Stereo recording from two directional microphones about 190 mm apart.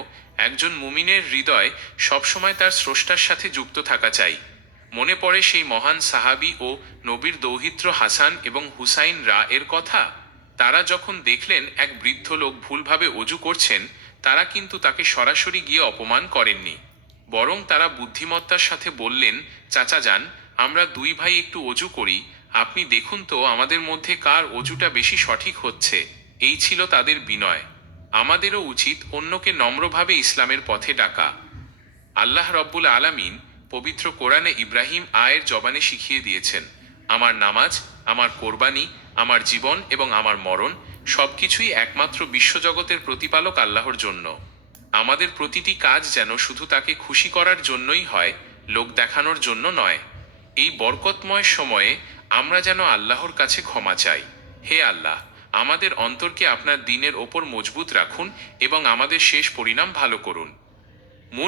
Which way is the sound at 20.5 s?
50° right (ahead or behind).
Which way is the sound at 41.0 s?
45° right (ahead or behind).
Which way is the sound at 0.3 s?
45° right (ahead or behind).